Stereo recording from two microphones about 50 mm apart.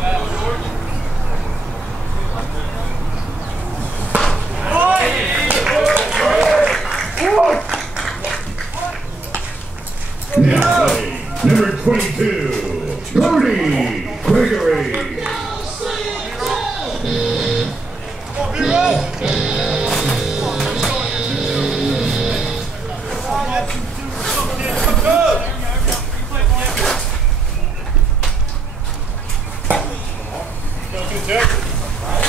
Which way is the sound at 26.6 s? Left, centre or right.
Centre.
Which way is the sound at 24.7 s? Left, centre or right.
Centre.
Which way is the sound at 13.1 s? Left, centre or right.
Centre.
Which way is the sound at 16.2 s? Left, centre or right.
Centre.